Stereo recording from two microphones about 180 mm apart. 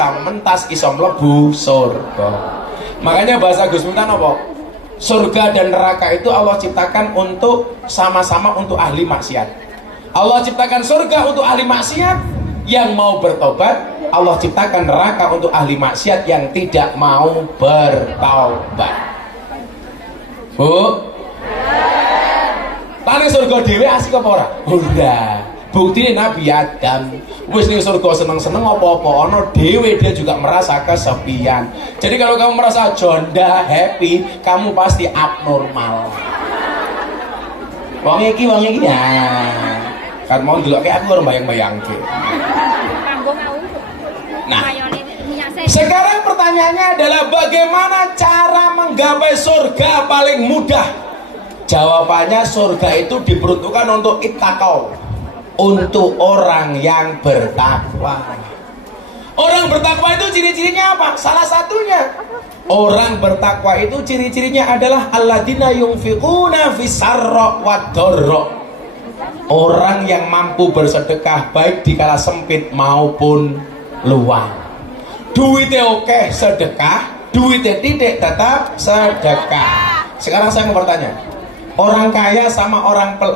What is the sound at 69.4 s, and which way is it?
Speech, 35° left (ahead or behind).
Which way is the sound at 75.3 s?
35° left (ahead or behind).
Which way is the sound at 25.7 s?
35° left (ahead or behind).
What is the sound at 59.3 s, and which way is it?
Speech, 40° left (ahead or behind).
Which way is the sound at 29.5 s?
35° left (ahead or behind).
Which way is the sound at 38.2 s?
35° left (ahead or behind).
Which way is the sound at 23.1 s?
35° left (ahead or behind).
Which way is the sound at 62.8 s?
35° left (ahead or behind).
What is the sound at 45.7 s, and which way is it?
Speech, 35° left (ahead or behind).